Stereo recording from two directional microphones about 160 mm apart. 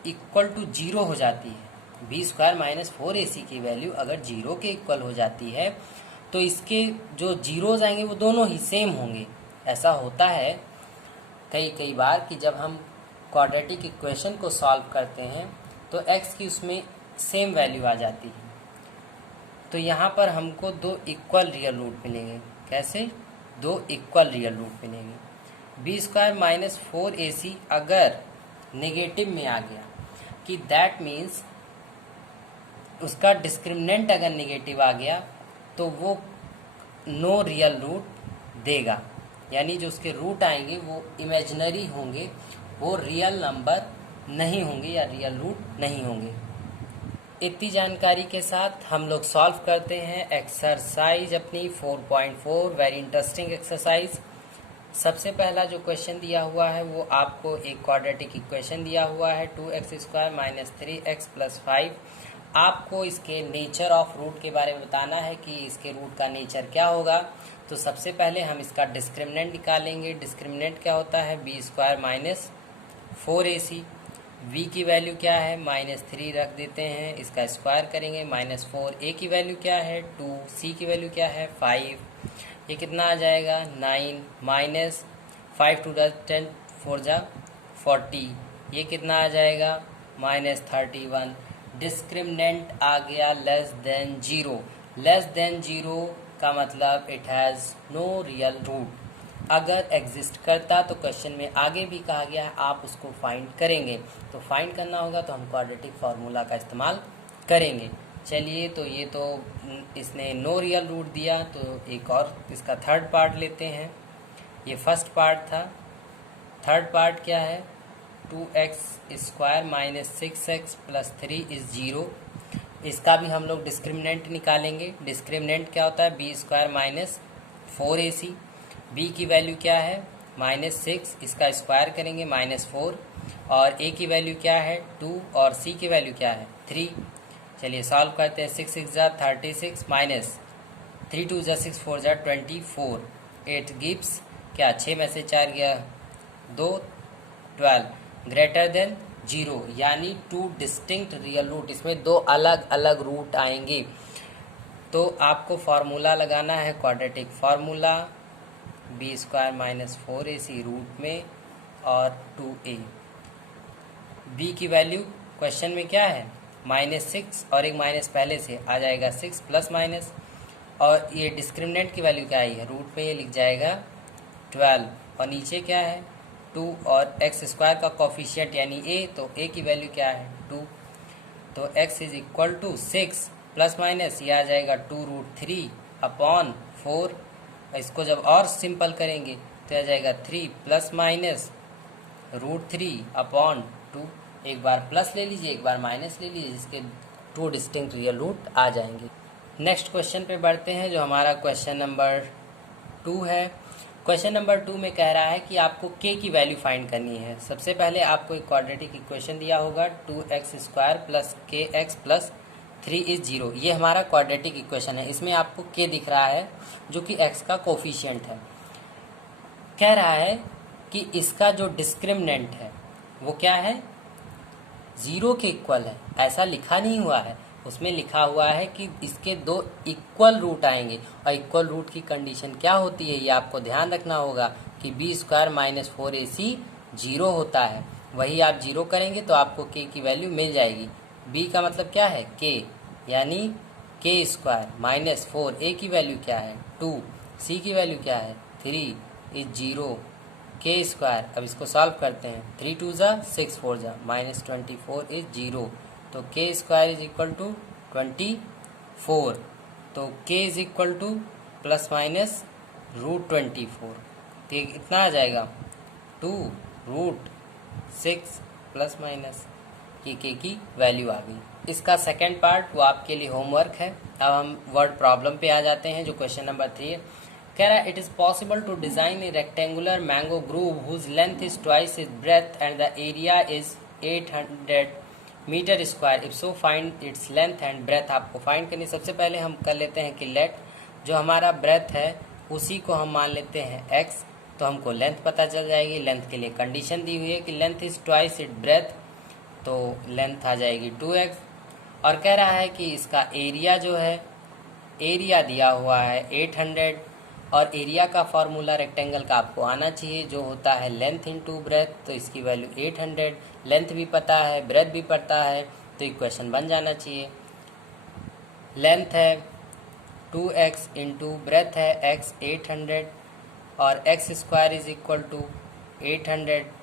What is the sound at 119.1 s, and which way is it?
A man's voice, 55° left (ahead or behind).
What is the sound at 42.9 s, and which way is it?
A man's voice, 35° left (ahead or behind).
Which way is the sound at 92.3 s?
45° left (ahead or behind).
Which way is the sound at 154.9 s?
55° left (ahead or behind).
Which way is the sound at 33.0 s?
50° left (ahead or behind).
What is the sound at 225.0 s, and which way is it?
Speech, 35° left (ahead or behind).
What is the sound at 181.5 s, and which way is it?
Speech, 55° left (ahead or behind).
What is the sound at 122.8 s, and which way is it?
A man's voice, 45° left (ahead or behind).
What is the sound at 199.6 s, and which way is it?
A man's voice, 45° left (ahead or behind).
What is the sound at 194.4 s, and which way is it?
A man's voice, 45° left (ahead or behind).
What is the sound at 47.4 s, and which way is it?
A woman's voice, 40° left (ahead or behind).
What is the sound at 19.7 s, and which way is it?
Speech, 55° left (ahead or behind).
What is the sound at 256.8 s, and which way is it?
A man's voice, 35° left (ahead or behind).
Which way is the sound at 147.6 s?
55° left (ahead or behind).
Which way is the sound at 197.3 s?
35° left (ahead or behind).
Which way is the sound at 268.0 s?
45° left (ahead or behind).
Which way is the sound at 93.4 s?
50° left (ahead or behind).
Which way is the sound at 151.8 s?
30° left (ahead or behind).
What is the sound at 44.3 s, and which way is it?
A woman's voice, 50° left (ahead or behind).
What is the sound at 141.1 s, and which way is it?
Speech, 55° left (ahead or behind).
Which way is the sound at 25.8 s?
55° left (ahead or behind).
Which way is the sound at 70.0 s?
55° left (ahead or behind).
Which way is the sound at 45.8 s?
45° left (ahead or behind).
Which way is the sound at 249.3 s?
35° left (ahead or behind).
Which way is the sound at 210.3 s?
50° left (ahead or behind).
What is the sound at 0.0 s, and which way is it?
A man's voice, 55° left (ahead or behind).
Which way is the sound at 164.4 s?
50° left (ahead or behind).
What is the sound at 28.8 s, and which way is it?
A man's voice, 40° left (ahead or behind).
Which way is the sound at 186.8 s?
55° left (ahead or behind).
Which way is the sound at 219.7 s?
40° left (ahead or behind).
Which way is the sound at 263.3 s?
45° left (ahead or behind).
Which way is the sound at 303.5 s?
50° left (ahead or behind).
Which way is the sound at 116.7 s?
55° left (ahead or behind).